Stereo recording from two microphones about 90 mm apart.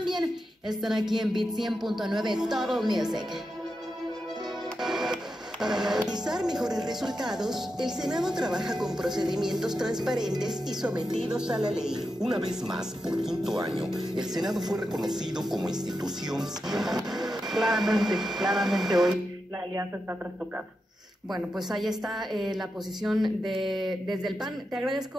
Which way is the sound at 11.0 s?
55° right (ahead or behind).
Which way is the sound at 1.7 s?
5° right (ahead or behind).